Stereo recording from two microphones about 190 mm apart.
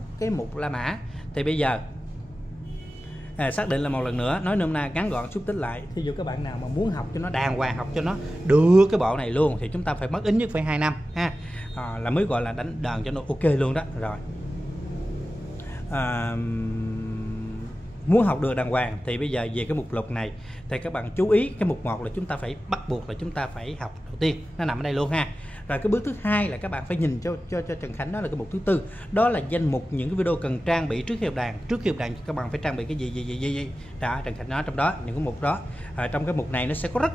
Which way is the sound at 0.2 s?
15° left (ahead or behind).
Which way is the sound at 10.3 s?
5° right (ahead or behind).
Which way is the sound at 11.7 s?
10° left (ahead or behind).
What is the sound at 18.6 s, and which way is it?
A man's voice, 10° left (ahead or behind).